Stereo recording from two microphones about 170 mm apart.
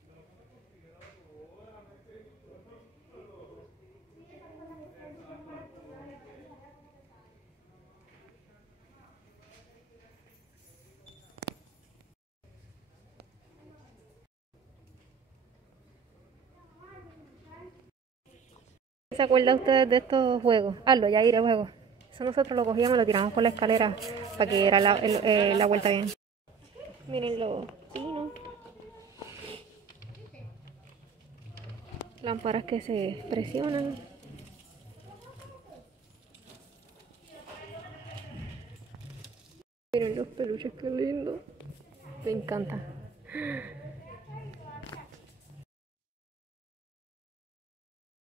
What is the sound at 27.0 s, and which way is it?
Speech, 30° right (ahead or behind).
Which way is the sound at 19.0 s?
30° right (ahead or behind).